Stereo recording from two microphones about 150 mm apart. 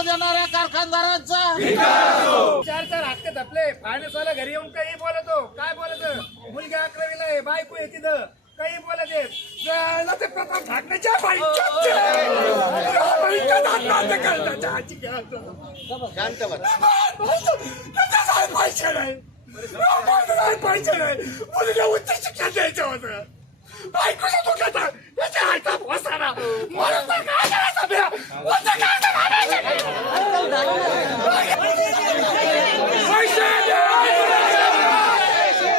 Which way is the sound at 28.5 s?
Centre (ahead or behind).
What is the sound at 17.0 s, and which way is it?
Speech, 35° left (ahead or behind).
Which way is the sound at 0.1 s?
20° left (ahead or behind).